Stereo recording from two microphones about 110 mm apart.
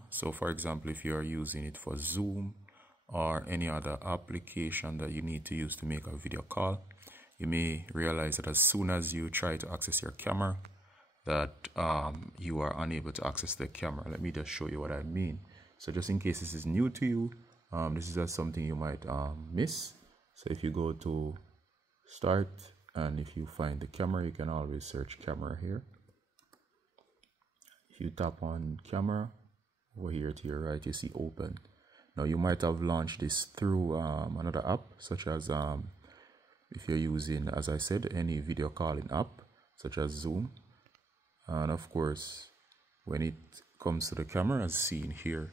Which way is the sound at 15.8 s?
30° right (ahead or behind).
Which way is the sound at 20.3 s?
60° right (ahead or behind).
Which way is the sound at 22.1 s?
75° right (ahead or behind).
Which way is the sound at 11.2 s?
5° right (ahead or behind).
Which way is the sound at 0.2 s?
15° right (ahead or behind).